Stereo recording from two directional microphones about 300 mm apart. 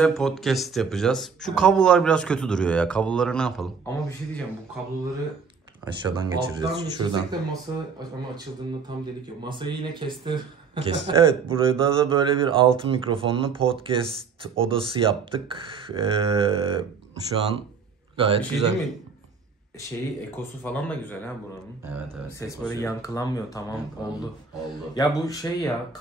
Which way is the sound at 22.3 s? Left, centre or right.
Centre.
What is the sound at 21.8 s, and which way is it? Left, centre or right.
Speech, centre.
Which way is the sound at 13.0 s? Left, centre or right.
Centre.